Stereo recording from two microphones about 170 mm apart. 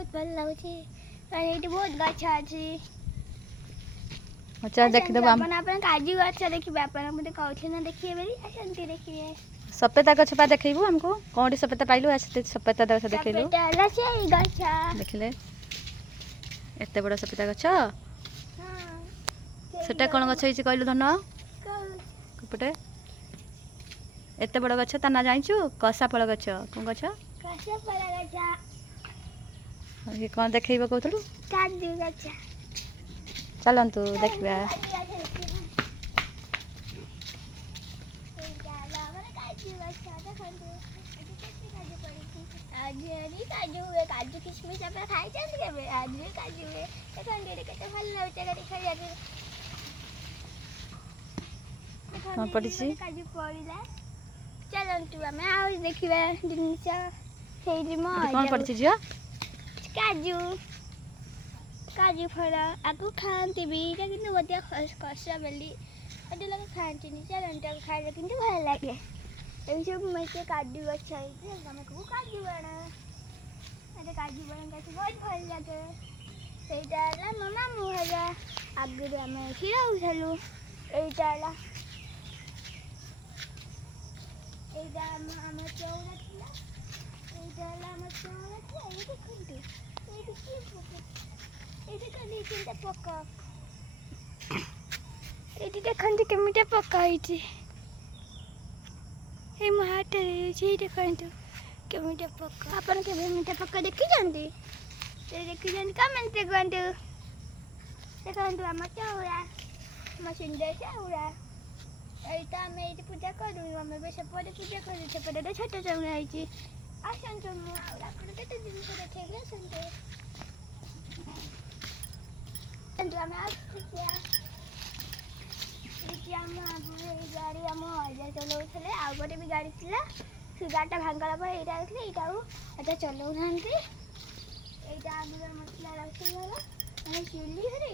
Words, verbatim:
ভালো লাগছে আর এইটা বহুত গাছ আছে আচ্ছা দেখি দেব আমরা अपन काजू गाछ देखि व्यापार हम तो कहउछ ना देखिए बेरी शांति देखिए सपेता गछ पा देखैबू हमको कोडी सपेता पाइलु आछते सपेता गछ देखैलु सपेता लाछे ई गछ देखले एते बड़ सपेता गछ हां सेटा कोन गछ हिची कहलु धन कपटे एते बड़ गछ ता ना जानिछु कसा फळ गछ कोन गछ कसा फळ गछ ये कोन देखैबो कहतलु काजू गछ चलंतु देखबा आज री काजू है काजू किशमिश आप खाई चंद के आज री काजू है तो कंडे के फल लाउचे का दिखा जाते हां पड़ीसी काजू पड़ीला चलंतु हमें आ देखिबा जिनिसा हेई जिमो कोन पड़ीसी जिया काजू काजू फड़ा आगु खाती भी किंतु बदिया खसा बेली अदे लगे खांती नि चलंतु खाइले किंतु भल लागे एबी सब मसे काजू गछ आइते हम को काजू बना अरे काजू बना के बहुत भल लागे एटा ला मामा मुहरा आगु हम खिरा उठलु एटा ला एटा हम चौरा थिला एटा ला हम चौरा थिला एटा खंडी एटा की पोको एटा कनी चिंता पोको एटा देखंती केमिटा पोका आइती ए माटे जे देखंतु केमिटा पोका आपन के केमिटा पोका देखि जानती ते देखि जान कमेंट करंतु देखंतु हम चौरा मशीन दे चौरा एटा में एटी पूजा करू हम बेसे परे पूजा करू से परे तो छोटा चौरा आइची आसन तो मु आउला पर केते दिन से देखले संते अंदर में आ क्या इतिया में गाड़ी हम आजा चलो थले आ गोटे भी गाड़ी थिला से गाटा भांगला पर एटा आथले एटा अच्छा चलो नांती एटा हम मसला रखी होला माने चुली रे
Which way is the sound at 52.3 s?
15° left (ahead or behind).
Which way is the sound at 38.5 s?
85° right.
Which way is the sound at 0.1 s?
15° left (ahead or behind).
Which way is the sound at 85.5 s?
90° right.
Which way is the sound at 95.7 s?
25° right (ahead or behind).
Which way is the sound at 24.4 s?
10° right (ahead or behind).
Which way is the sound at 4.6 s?
15° left (ahead or behind).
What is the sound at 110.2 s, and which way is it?
A child's voice, 15° left (ahead or behind).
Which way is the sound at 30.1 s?
15° left (ahead or behind).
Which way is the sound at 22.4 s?
15° right (ahead or behind).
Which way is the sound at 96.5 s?
30° right (ahead or behind).